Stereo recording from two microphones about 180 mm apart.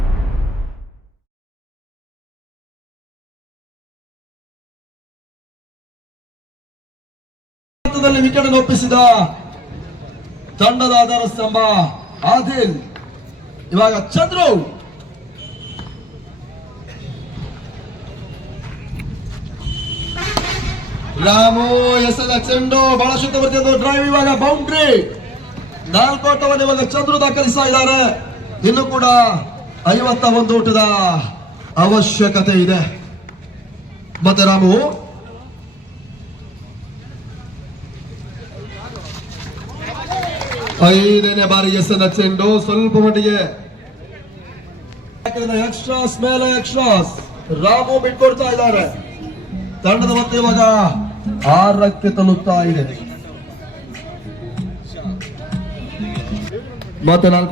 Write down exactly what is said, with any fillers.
Wicket ಒಪ್ಪಿಸಿದ ತಂಡದ ಆಧಾರ ಸ್ತಂಭ ಆದಿಲ್. ಇವಾಗ ಚಂದ್ರು ರಾಮು ಎಸೆದ ಚೆಂಡು ಬಹಳ ಶುದ್ಧ ಬರ್ತಿದ್ದು ಡ್ರೈವ್. ಇವಾಗ ಬೌಂಡ್ರಿ ನಾಲ್ಕು ಓಟವನ್ನು ಇವಾಗ ಚಂದ್ರು ದಾಖಲಿಸ್ತಾ ಇದ್ದಾರೆ. ಇನ್ನು ಕೂಡ ಐವತ್ತ ಒಂದು ಓಟದ ಅವಶ್ಯಕತೆ ಇದೆ. ಮತ್ತೆ ರಾಮು ಐದನೇ ಬಾರಿಗೆ ಎಸೆದ ಚೆಂಡು ಸ್ವಲ್ಪ ಮಟ್ಟಿಗೆ ಎಕ್ಸ್ಟ್ರಾಸ್ ಮೇಲೆ ಎಕ್ಸ್ಟ್ರಾಸ್ ರಾಮು ಬಿಟ್ಕೊಡ್ತಾ ಇದ್ದಾರೆ. ತಂಡದ ಮತ್ತೆ ಇವಾಗ ಆರಕ್ಕೆ ತಲುಪ್ತಾ ಇದೆ. ಮತ್ತೆ ನಾಲ್ಕು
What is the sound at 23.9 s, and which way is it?
A man's voice, 10° right (ahead or behind).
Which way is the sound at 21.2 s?
30° right (ahead or behind).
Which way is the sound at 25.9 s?
20° left (ahead or behind).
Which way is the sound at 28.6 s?
20° left (ahead or behind).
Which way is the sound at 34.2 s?
20° left (ahead or behind).